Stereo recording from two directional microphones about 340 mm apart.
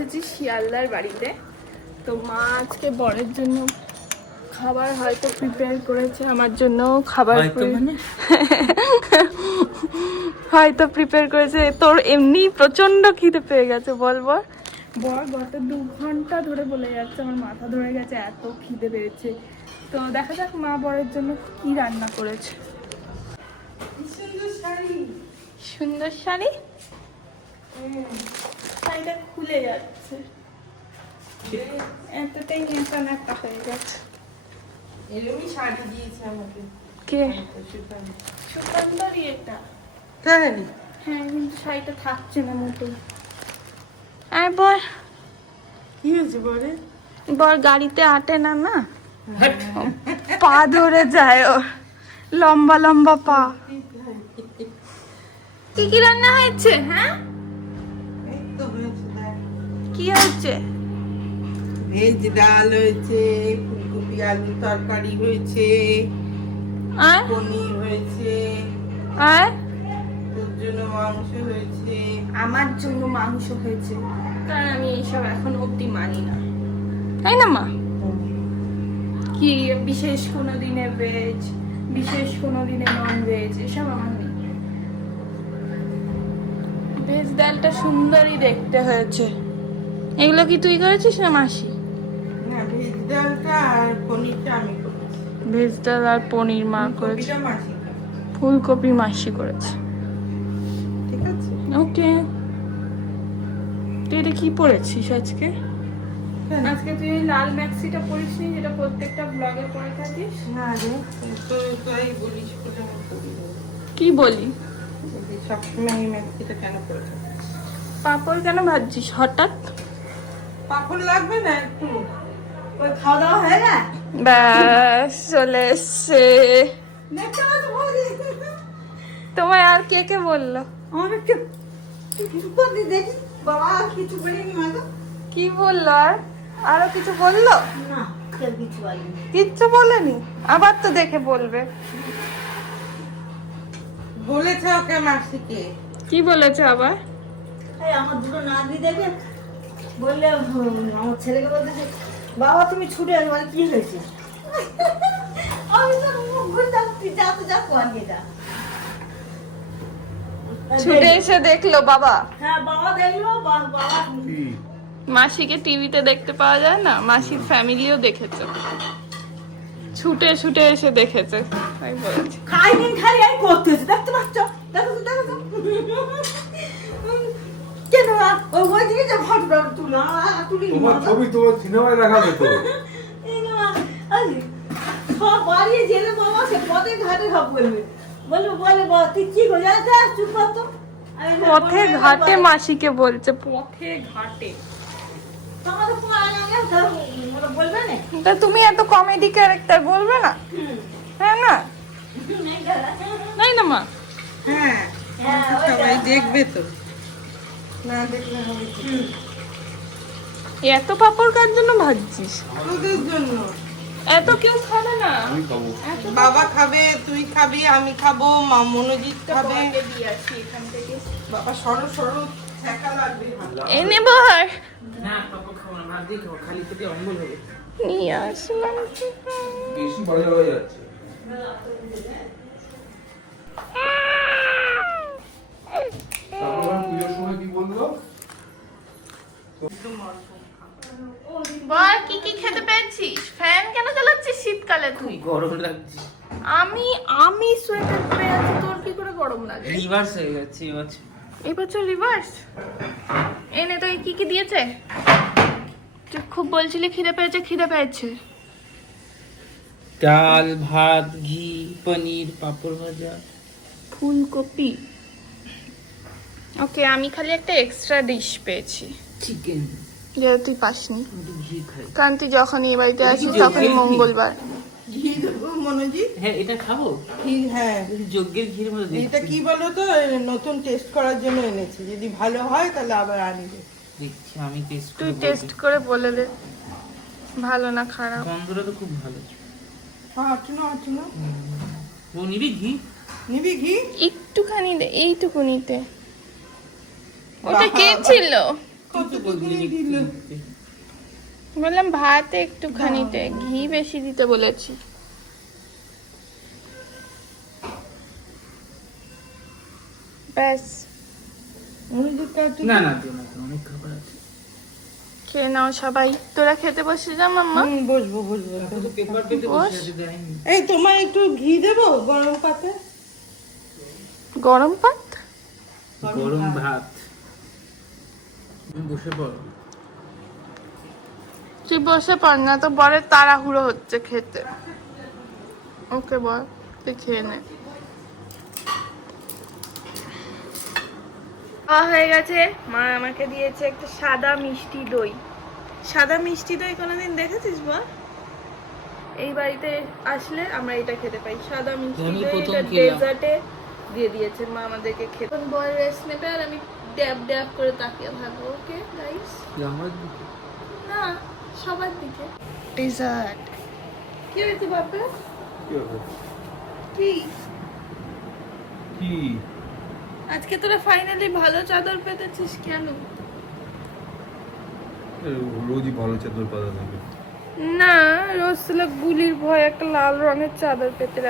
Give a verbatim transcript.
শিয়ালদার বাড়িতে। তো মা আজকে বরের জন্য খাবার হয়তো প্রিপেয়ার করেছে, আমার জন্য খাবার হয়তো প্রিপেয়ার করেছে। তোর এমনি প্রচন্ড খিদে পেয়ে গেছে বল বল। বর গত দু ঘন্টা ধরে বলে যাচ্ছে আমার মাথা ধরে গেছে, এত খিদে পেয়েছে। তো দেখা যাক মা বরের জন্য কি রান্না করেছে। সুন্দর শাড়ি, সুন্দর শাড়ি, শাড়িটা খুলে যাচ্ছে, এতটাই নেতা নেতা হয়ে গেছে। এরকমই শাড়ি দিয়েছে আমাকে কে? সুকান্তারই এটা। হ্যাঁ হ্যাঁ, কিন্তু শাড়িটা থাকছে না মোটেই। আর বর কি হয়েছে বরে? বর গাড়িতে আটে না না, পা ধরে যায় ওর, লম্বা লম্বা পা। কি কি রান্না হয়েছে? হ্যাঁ কি হয়েছে? ভেজ ডাল হয়েছে, ফুলকপি আলু তরকারি হয়েছে, পনির হয়েছে, আর তোর জন্য মাংস হয়েছে। আমার জন্য মাংস হয়েছে, কারণ আমি এইসব এখন অবধি মানি না, তাই না মা? কি বিশেষ কোনো দিনে ভেজ, বিশেষ কোনো দিনে নন ভেজ, এসব আমার নেই। ভেজ ডালটা সুন্দরই দেখতে হয়েছে। এগুলো কি তুই করেছিস না মাসি? না, ভেজ ডালটা আর পনিরটা আমি করেছি। ভেজ ডাল আর পনির মা করেছে, ফুলকপি মাসি করেছে। ঠিক আছে, ওকে। তুই এটা কি পরেছিস আজকে? আজকে তুই লাল ম্যাক্সিটা পরিস নি, যেটা প্রত্যেকটা ব্লগে পরে থাকিস? না রে, তো তাই বলিস বলে কি বলি? সবসময় এই ম্যাক্সিটা কেন পরে থাকিস? পাপড় কেন ভাজছিস হঠাৎ? পাপড় লাগবে না একটু? ওই খাওয়া দাওয়া হয়ে যায়, ব্যাস চলে এসছে। তোমায় আর কে কে বললো? কি বললো? আর আরো কিছু বললো? কিচ্ছু বলেনি, আবার তো দেখে বলবে। বলেছে ওকে মাসিকে। কি বলেছে আবার? আমার দুটো নাতনি দেখে বললে, আমার ছেলেকে বলতেছে বাবা তুমি ছুটে আসবে, কি হয়েছে? আমি তো মুখ ঘুরতে যা তো যা কোয়াকে যা ছুটে এসে দেখলো বাবা। হ্যাঁ বাবা দেখলো, বাবা মাসিকে টিভিতে দেখতে পাওয়া যায় না, মাসির ফ্যামিলিও দেখেছে, ছুটে ছুটে এসে দেখেছে। তাই বলেছে খাই দিন খালি এই করতেছে, দেখতে পাচ্ছ? দেখো দেখো কেন ওই ওই দিকে যে ফটো তুলা তুলি তোমার ছবি তো সিনেমায় দেখাবে তো। এই না আরে সব বাড়ি জেলে বাবা সে পথে ঘাটে সব বলবে, বলবে বলে বাবা তুই কি করে যা চুপ কর তো। পথে ঘাটে মাসিকে বলছে, পথে ঘাটে। তোমাদের কোন আগে বলবে না? তা তুমি এত কমেডি ক্যারেক্টার বলবে না? হ্যাঁ না। নাই না মা? হ্যাঁ সবাই দেখবে তো, না দেখলে হবে কি? এত পাপড় কার জন্য ভাজছিস? তোদের জন্য। এত কেউ খাবে না। আমি খাবো। বাবা খাবে, তুই খাবি, আমি খাবো, মা মনোজিৎ খাবে। দিয়ে আসি এখান থেকে। বাবা সরো সরো ছেকা লাগবে। এই নে বল। না পাপড় খাবো না, ভাত দিয়ে খাবো, খালি পেটে অম্বল হবে। নিয়ে আসলাম। বেশি বড় হয়ে যাচ্ছে। তারপর পুজোর সময় কি বললো? বল কি কি খেতে পেয়েছিস? ফ্যান কেন চালাচ্ছিস শীতকালে? তুই গরম লাগছে। আমি আমি সোয়েটার পরে আছি, তোর কি করে গরম লাগে? রিভার্স হয়ে যাচ্ছে এবছর। এই বছর রিভার্স? এনে তো কি কি দিয়েছে? তুই খুব বলছিলি খিদে পেয়েছে, খিদে পেয়েছে। ডাল, ভাত, ঘি, পনির, পাপড় ভাজা, ফুলকপি। ওকে, আমি খালি একটা এক্সট্রা ডিশ পেয়েছি, চিকেন। যেটা তুই পাসনি, কারণ তুই যখনই এই বাড়িতে আসিস তখনই মঙ্গলবার। ঘি দেবো মনোজিৎ? হ্যাঁ এটা খাবো। ঘি? হ্যাঁ যজ্ঞের ঘির মতো। এটা কি বলো তো, নতুন টেস্ট করার জন্য এনেছি, যদি ভালো হয় তাহলে আবার আনিবে। দেখছি আমি টেস্ট করে। তুই টেস্ট করে বলে দে ভালো না খারাপ। গন্ধটা তো খুব ভালো। হ্যাঁ চুনো চুনো। ও নিবি ঘি? নিবি ঘি? একটুখানি দে, এইটুকুনিতে। ওটা কে ছিল? বললাম ভাত একটুখানিতে, ঘি বেশি দিতে বলেছি। ব্যাস। না না অনেক খাবার আছে, খেয়ে নাও সবাই। তোরা খেতে বসে যা মাম্মা। বসবো বসবো। এই তোমার একটু ঘি দেবো গরম পাতে? গরম পাত? গরম ভাত। বসে পড়। তুই বসে পড় না তো, বড় তাড়াহুড়ো হচ্ছে খেতে। ওকে বল, তুই খেয়ে নে। হয়ে গেছে। মা আমাকে দিয়েছে একটা সাদা মিষ্টি দই। সাদা মিষ্টি দই কোনোদিন দেখেছিস বল? এই বাড়িতে আসলে আমরা এটা খেতে পাই, সাদা মিষ্টি দই। এটা ডেজার্টে দিয়ে দিয়েছে মা আমাদেরকে খেতে। বল রেস্ট নেবে আর আমি ড্যাব ড্যাব করে তাকিয়ে থাকবো। Okay guys? না সবার দিকে। ডেজার্ট কি হয়েছে বাবা? কি হবে? কি কি আজকে তোরা ফাইনালি ভালো চাদর পেতেছিস কেন? রোজই ভালো চাদর পাতা থাকে না, রোজ গুলির ভয় একটা লাল রঙের চাদর পেতে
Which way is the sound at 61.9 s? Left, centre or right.
Left.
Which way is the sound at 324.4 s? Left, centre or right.
Centre.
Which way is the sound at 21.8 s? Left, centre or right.
Centre.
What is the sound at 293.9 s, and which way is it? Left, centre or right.
Speech, centre.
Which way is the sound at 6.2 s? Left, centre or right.
Left.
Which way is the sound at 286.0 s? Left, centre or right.
Centre.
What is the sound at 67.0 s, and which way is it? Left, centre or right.
A woman's voice, centre.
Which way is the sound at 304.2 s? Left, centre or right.
Centre.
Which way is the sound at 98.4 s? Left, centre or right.
Centre.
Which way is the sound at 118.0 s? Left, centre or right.
Centre.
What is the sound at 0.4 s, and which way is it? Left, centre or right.
Speech, centre.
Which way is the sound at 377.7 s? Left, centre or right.
Centre.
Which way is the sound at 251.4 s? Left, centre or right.
Centre.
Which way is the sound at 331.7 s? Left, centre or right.
Centre.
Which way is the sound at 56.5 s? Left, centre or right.
Left.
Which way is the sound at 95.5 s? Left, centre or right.
Centre.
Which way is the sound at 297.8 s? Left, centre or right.
Centre.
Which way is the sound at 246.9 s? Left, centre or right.
Centre.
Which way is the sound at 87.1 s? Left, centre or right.
Centre.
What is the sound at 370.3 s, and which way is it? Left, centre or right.
A woman's voice, centre.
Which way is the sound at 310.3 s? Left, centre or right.
Centre.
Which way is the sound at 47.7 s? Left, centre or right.
Centre.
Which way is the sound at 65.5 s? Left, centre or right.
Left.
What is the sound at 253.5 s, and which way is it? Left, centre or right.
A woman's voice, centre.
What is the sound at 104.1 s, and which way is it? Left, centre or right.
A woman's voice, centre.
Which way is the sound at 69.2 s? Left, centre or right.
Centre.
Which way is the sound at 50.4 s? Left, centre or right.
Centre.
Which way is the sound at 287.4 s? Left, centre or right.
Centre.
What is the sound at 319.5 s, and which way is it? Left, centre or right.
A woman's voice, centre.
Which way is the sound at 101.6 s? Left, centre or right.
Centre.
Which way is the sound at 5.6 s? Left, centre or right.
Centre.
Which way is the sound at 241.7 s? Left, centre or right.
Centre.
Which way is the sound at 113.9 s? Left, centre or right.
Centre.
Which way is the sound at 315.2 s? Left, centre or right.
Centre.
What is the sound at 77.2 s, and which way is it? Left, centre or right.
Speech, centre.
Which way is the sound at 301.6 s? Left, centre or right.
Centre.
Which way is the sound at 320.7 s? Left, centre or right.
Centre.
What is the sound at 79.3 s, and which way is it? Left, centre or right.
A woman's voice, left.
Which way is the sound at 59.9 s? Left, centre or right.
Centre.